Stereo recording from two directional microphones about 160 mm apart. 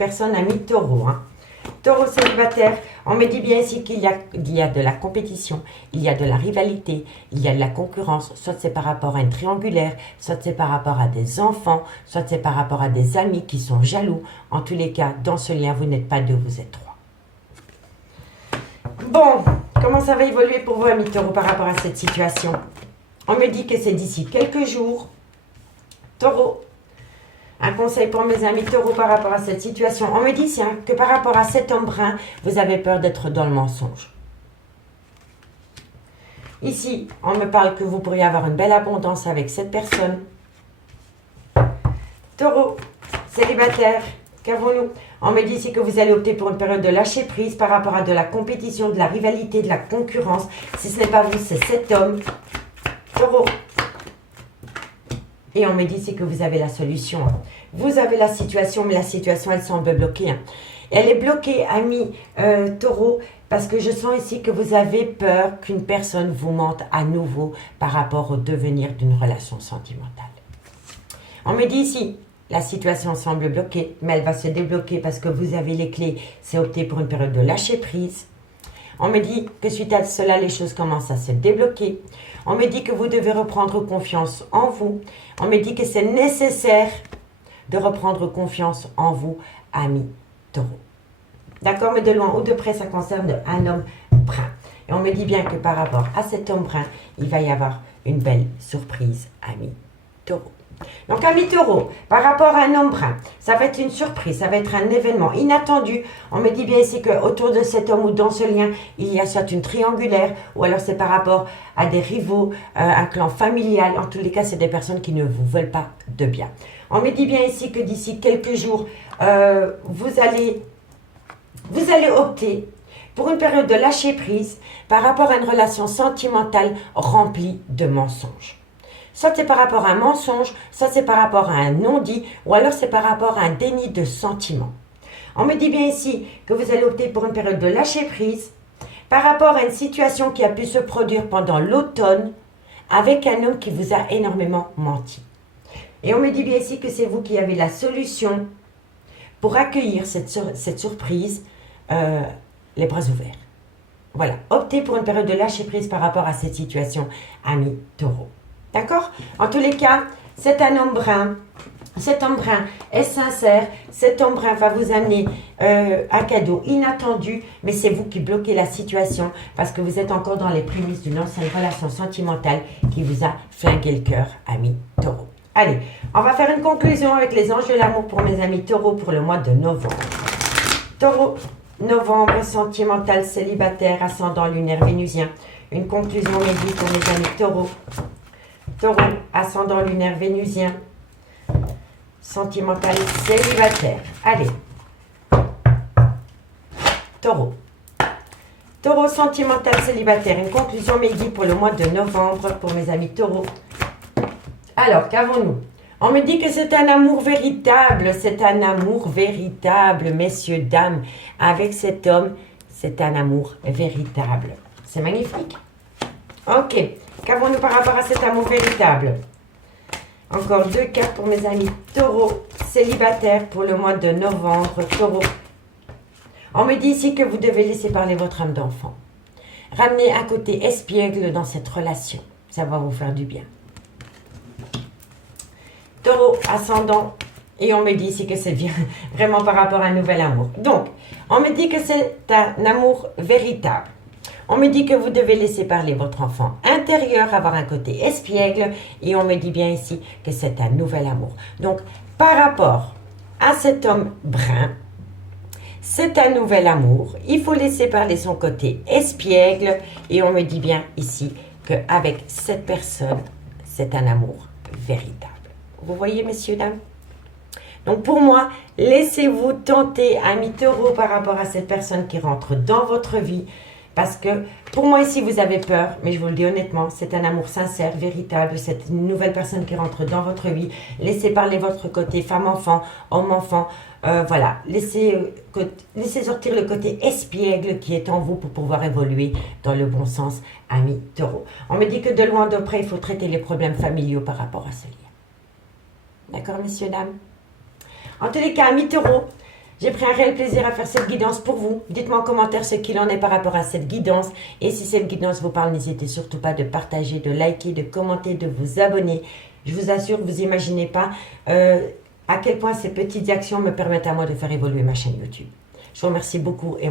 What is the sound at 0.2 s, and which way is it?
Speech, 25° right (ahead or behind).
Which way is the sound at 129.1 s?
35° right (ahead or behind).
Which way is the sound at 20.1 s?
30° right (ahead or behind).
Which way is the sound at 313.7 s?
35° right (ahead or behind).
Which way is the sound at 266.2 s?
40° right (ahead or behind).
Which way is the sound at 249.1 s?
35° right (ahead or behind).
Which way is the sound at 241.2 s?
30° right (ahead or behind).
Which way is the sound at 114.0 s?
25° right (ahead or behind).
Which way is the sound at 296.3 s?
30° right (ahead or behind).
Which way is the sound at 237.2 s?
Centre (ahead or behind).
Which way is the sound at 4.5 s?
30° right (ahead or behind).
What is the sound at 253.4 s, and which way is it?
A woman's voice, 40° right (ahead or behind).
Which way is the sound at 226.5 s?
35° right (ahead or behind).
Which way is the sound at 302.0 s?
35° right (ahead or behind).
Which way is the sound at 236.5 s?
30° right (ahead or behind).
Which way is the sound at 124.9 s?
35° right (ahead or behind).